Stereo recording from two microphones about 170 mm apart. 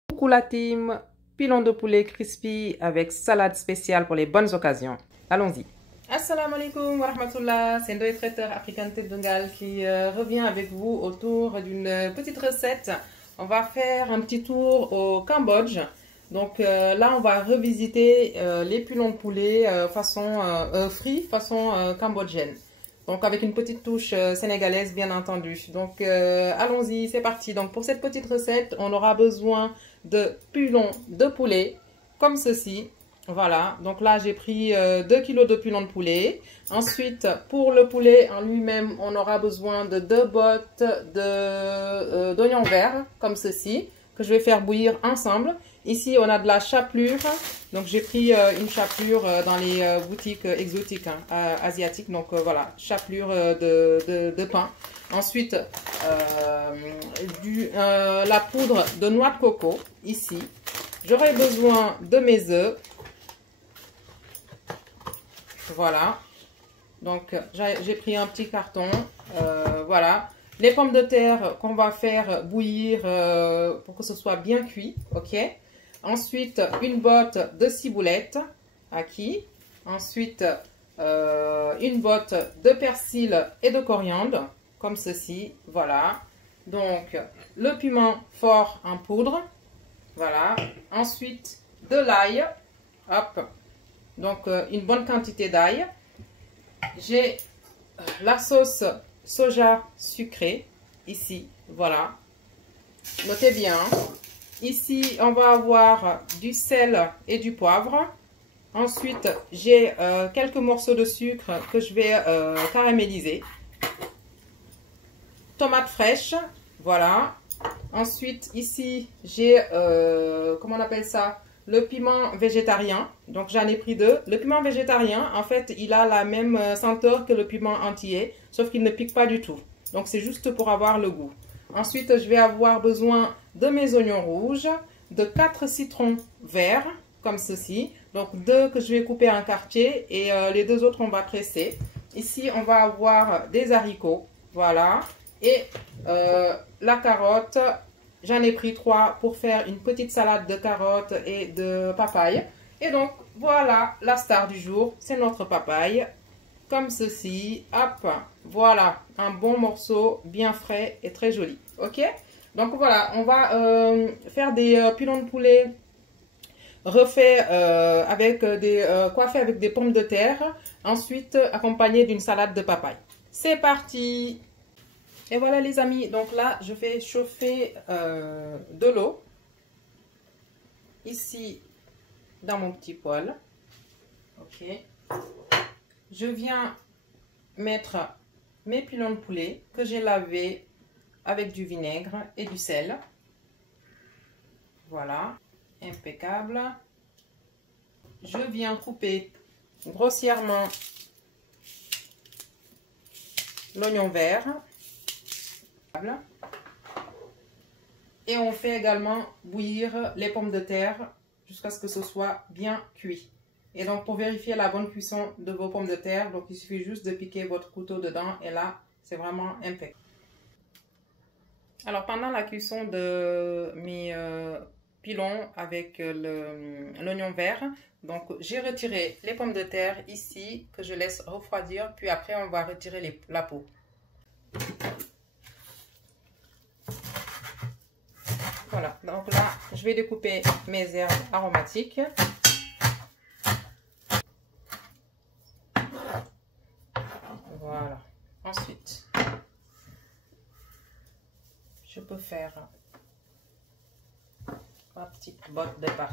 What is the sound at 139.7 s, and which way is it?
Speech, 50° left (ahead or behind).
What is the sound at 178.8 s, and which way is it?
Speech, 50° left (ahead or behind).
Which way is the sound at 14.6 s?
50° left (ahead or behind).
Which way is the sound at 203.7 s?
45° left (ahead or behind).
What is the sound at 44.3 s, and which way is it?
Speech, 35° left (ahead or behind).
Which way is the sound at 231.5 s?
15° right (ahead or behind).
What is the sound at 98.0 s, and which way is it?
A woman's voice, 50° left (ahead or behind).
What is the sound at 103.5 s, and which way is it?
Speech, 50° left (ahead or behind).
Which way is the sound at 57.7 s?
55° left (ahead or behind).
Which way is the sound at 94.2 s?
50° left (ahead or behind).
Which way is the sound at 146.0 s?
55° left (ahead or behind).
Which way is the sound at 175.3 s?
55° left (ahead or behind).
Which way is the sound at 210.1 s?
40° left (ahead or behind).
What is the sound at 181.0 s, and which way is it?
Speech, 50° left (ahead or behind).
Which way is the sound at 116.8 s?
45° left (ahead or behind).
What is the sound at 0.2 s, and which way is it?
A woman's voice, 5° left (ahead or behind).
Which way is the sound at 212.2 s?
40° left (ahead or behind).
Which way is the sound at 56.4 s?
55° left (ahead or behind).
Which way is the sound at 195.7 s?
50° left (ahead or behind).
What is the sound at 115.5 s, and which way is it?
Speech, 45° left (ahead or behind).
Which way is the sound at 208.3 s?
45° left (ahead or behind).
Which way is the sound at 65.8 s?
50° left (ahead or behind).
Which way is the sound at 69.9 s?
50° left (ahead or behind).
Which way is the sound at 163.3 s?
50° left (ahead or behind).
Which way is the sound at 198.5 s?
50° left (ahead or behind).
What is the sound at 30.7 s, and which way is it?
Speech, 35° left (ahead or behind).